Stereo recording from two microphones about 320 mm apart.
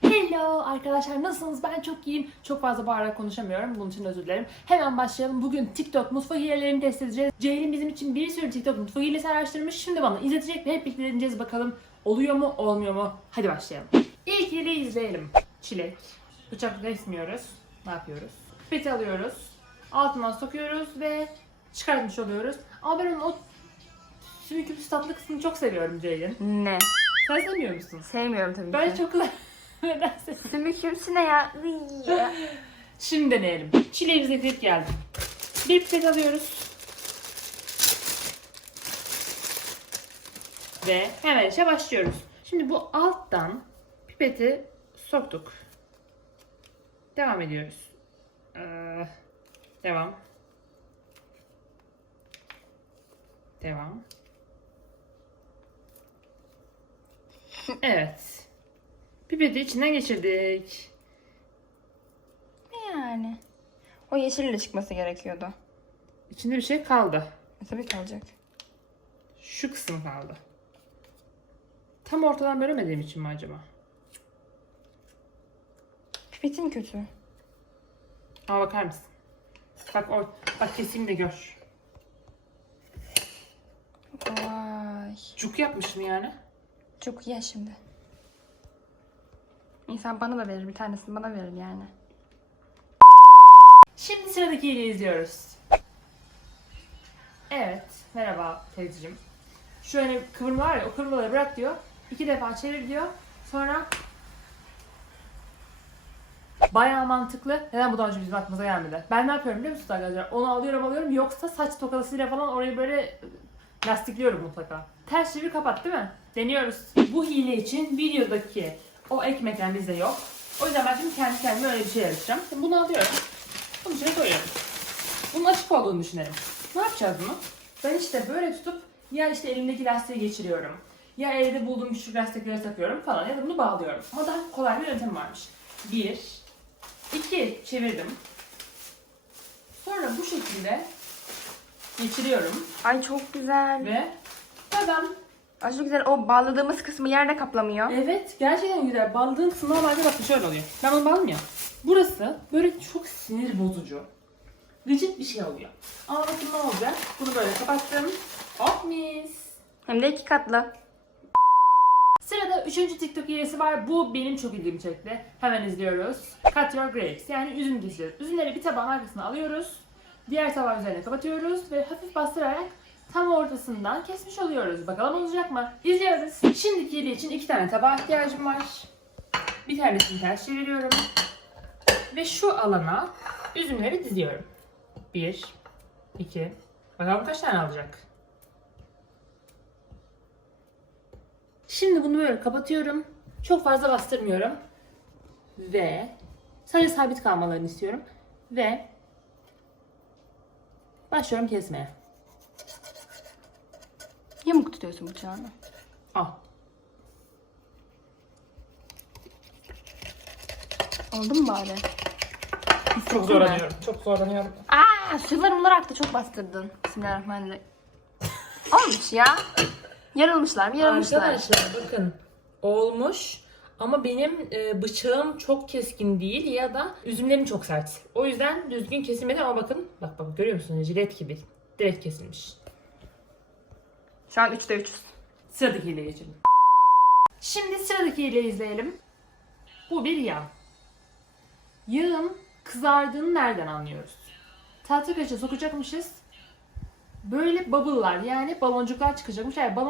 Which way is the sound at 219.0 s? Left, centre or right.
Centre.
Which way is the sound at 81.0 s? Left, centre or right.
Right.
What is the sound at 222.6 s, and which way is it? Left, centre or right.
Speech, centre.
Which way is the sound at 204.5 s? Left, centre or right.
Centre.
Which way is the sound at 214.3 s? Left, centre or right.
Centre.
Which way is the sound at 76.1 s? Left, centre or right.
Centre.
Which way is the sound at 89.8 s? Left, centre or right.
Centre.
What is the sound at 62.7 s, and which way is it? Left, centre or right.
Speech, centre.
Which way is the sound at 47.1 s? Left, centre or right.
Right.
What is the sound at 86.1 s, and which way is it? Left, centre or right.
Speech, right.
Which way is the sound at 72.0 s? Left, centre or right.
Right.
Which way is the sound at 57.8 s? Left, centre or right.
Right.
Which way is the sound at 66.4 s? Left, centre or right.
Right.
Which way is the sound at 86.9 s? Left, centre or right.
Centre.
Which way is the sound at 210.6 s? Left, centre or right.
Centre.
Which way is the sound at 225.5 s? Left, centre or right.
Centre.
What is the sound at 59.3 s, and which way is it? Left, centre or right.
Speech, right.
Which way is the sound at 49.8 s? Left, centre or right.
Right.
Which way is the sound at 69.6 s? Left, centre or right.
Right.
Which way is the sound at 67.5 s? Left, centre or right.
Centre.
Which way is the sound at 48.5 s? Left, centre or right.
Right.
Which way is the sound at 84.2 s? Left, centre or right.
Centre.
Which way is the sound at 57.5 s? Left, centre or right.
Centre.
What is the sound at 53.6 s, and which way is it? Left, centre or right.
Speech, right.